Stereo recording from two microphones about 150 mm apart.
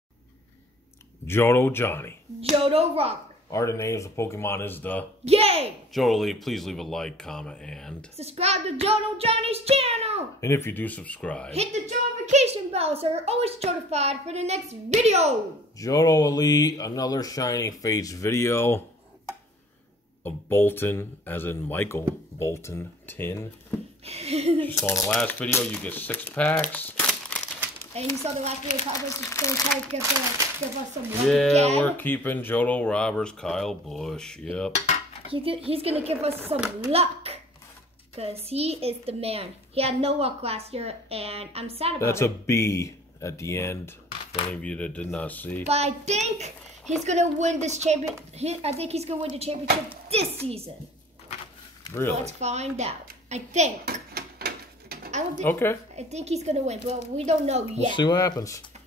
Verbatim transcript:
Johto Johnny. Johto Robert. Are the names of Pokemon is the game. Johto, please leave a like, comment, and subscribe to Johto Johnny's channel. And if you do subscribe, hit the notification bell so you're always notified for the next video. Johto Elite, another Shining Fates video of Bolton, as in Michael Bolton tin. You saw in the last video, you get six packs. And you saw the last video, Kyle was going to give us, give us some lucky Yeah, dad. We're keeping Johto Roberts, Kyle Busch. Yep. He, he's going to give us some luck. Because he is the man. He had no luck last year, and I'm sad about That's it. That's a B at the end, for any of you that did not see. But I think he's going to win this champion. He, I think he's going to win the championship this season. Really? Let's find out. I think. I don't think. Okay. I think he's going to win, but we don't know yet. We'll see what happens.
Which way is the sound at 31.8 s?
10° left (ahead or behind).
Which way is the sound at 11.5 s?
45° right (ahead or behind).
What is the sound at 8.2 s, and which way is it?
A woman's voice, 45° right (ahead or behind).